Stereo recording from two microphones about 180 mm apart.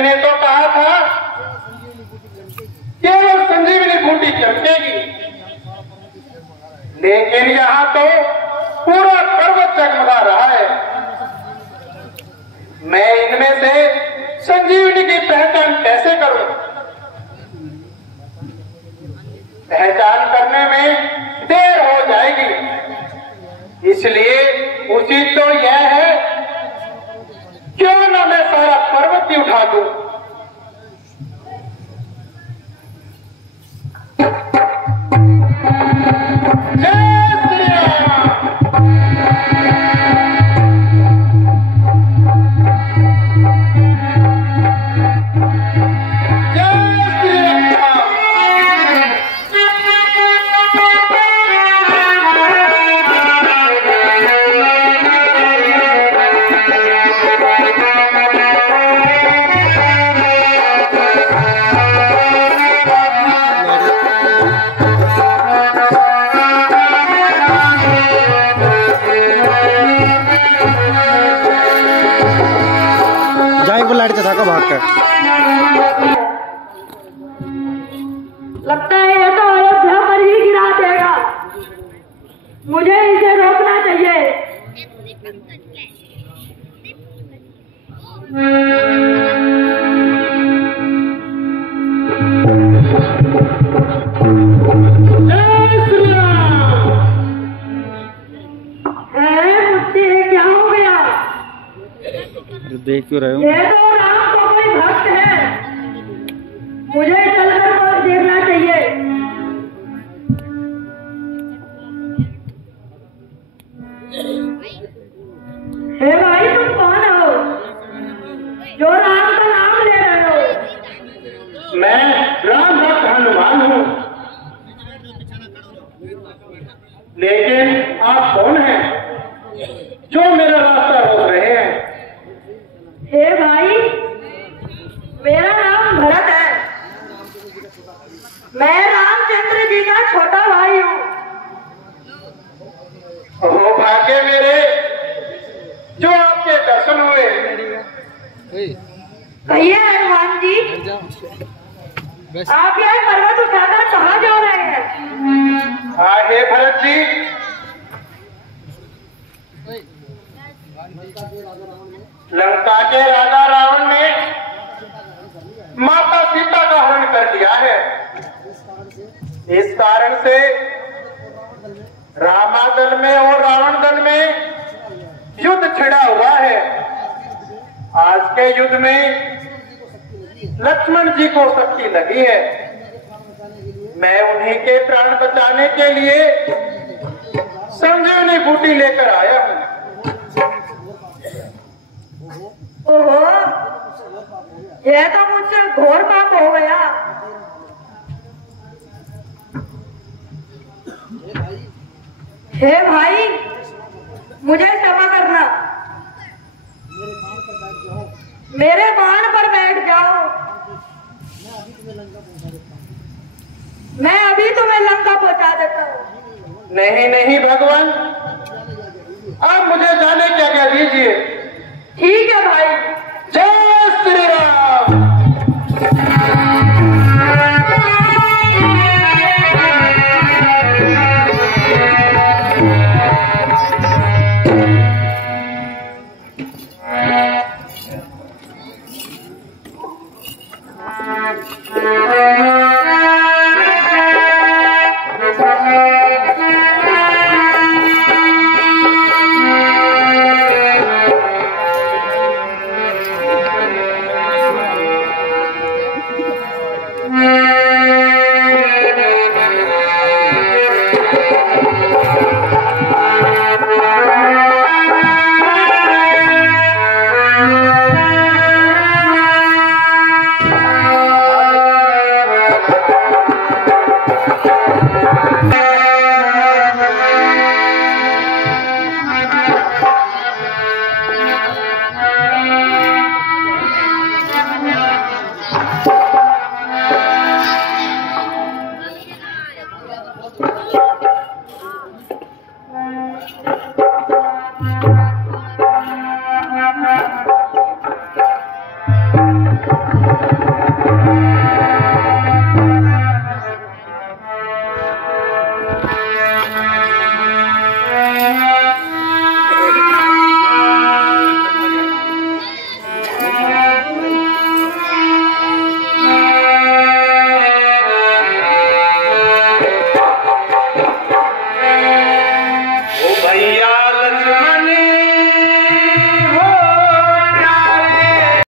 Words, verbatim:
मैंने तो कहा था कि वो संजीवनी बूटी चमकेगी, लेकिन यहाँ तो पूरा पर्वत जगमगा रहा है। मैं इनमें से संजीवनी की पहचान कैसे करूं? पहचान करने में देर हो जाएगी, इसलिए उचित तो यह है क्यों ना मैं सारा पर्वत ही उठा दूं। लगता है ये तो अयोध्या पर ही गिरा देगा, मुझे इसे रोकना चाहिए। क्या हो गया? देख क्यों रहे हो? ये तो राम को कोई भक्त है, मुझे चलकर देखना चाहिए। हे भाई, तुम कौन हो जो राम का नाम ले रहे हो? मैं राम भक्त हनुमान हूँ। लेकिन आप कौन हैं जो मेरा रास्ता रोक रहे हैं? हे भाई, मेरा नाम भरत है, मैं रामचंद्र जी का छोटा भाई हूँ। वो भाग्य मेरे जो आपके दर्शन हुए। कहिए हनुमान जी, आप यह पर्वत उठाकर कहाँ जा रहे हैं? हाँ हे भरत जी, लंका के राजा रावण ने माता सीता का हरण कर दिया है। इस कारण से रामादल में और रावण दल में युद्ध छिड़ा हुआ है। आज के युद्ध में लक्ष्मण जी को शक्ति लगी है। मैं उन्हीं के प्राण बचाने के लिए संजीवनी बूटी लेकर आया हूं। ओहो, यह तो मुझसे घोर पाप हो गया। हे भाई, मुझे क्षमा करना। मेरे बाण पर बैठ जाओ। मैं अभी तुम्हें लंका पहुंचा देता हूँ। नहीं नहीं भगवान, आप मुझे जाने क्या क्या दीजिए। ठीक है भाई। जय श्री राम।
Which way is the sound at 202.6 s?
50° right (ahead or behind).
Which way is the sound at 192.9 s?
50° right (ahead or behind).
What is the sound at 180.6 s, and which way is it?
A man's voice, 45° right (ahead or behind).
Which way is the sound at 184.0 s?
45° right (ahead or behind).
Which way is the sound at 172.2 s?
45° right (ahead or behind).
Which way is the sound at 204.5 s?
50° right (ahead or behind).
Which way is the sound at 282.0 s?
65° left (ahead or behind).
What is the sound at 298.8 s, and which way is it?
Music, 65° left (ahead or behind).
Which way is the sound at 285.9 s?
10° right (ahead or behind).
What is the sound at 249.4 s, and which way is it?
Music, 55° left (ahead or behind).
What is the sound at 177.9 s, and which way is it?
A man's voice, 45° right (ahead or behind).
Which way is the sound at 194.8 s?
50° right (ahead or behind).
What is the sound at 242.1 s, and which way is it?
Music, 15° right (ahead or behind).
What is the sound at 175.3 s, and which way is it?
A man's voice, 45° right (ahead or behind).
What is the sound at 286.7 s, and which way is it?
Music, 25° left (ahead or behind).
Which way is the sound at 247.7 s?
30° left (ahead or behind).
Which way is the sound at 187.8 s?
45° right (ahead or behind).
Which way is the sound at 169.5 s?
50° right (ahead or behind).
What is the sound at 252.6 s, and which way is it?
Music, 55° left (ahead or behind).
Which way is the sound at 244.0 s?
5° right (ahead or behind).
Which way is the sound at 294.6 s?
20° left (ahead or behind).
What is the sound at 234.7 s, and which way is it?
Music, 60° left (ahead or behind).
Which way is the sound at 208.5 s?
50° right (ahead or behind).